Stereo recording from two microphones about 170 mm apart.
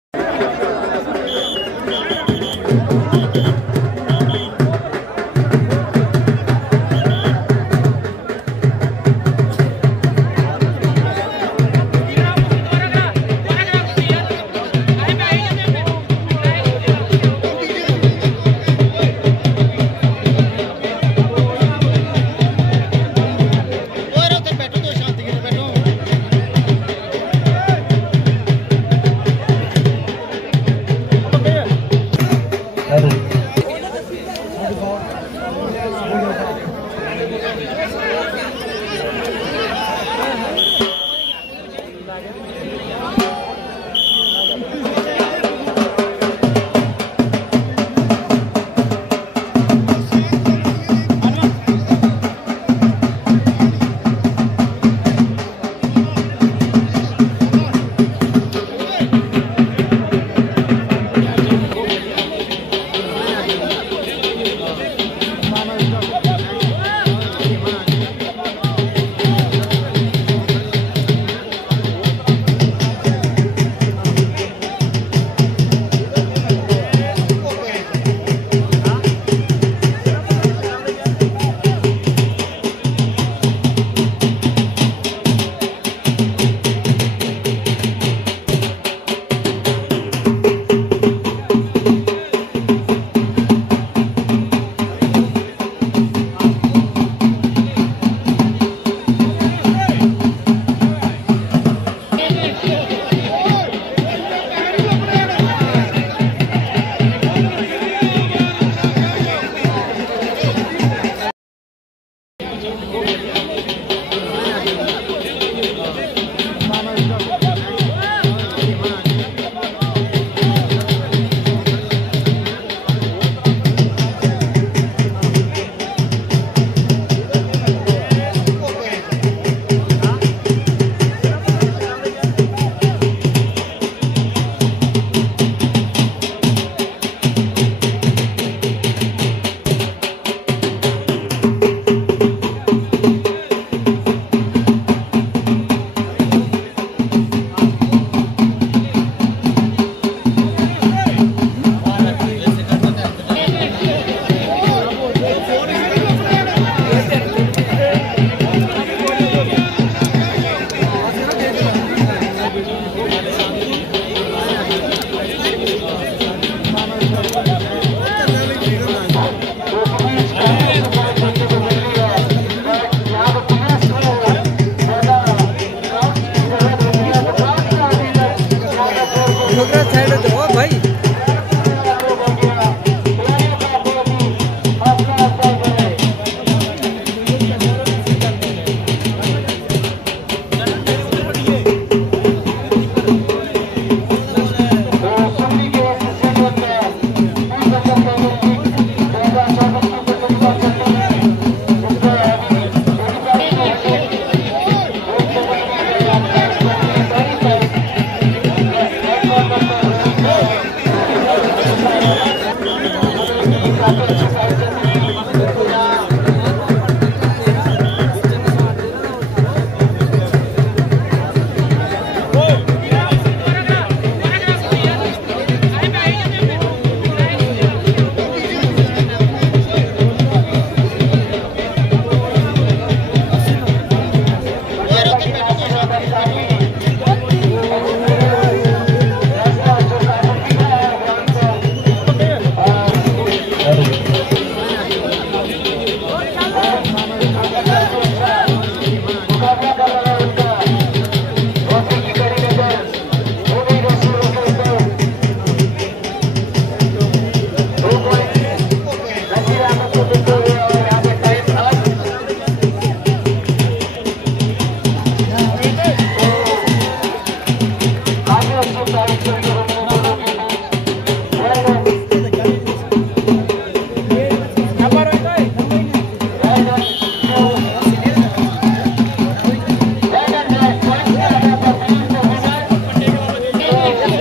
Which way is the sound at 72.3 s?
45° right (ahead or behind).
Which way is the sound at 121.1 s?
50° right (ahead or behind).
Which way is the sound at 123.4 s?
45° right (ahead or behind).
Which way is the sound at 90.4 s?
30° left (ahead or behind).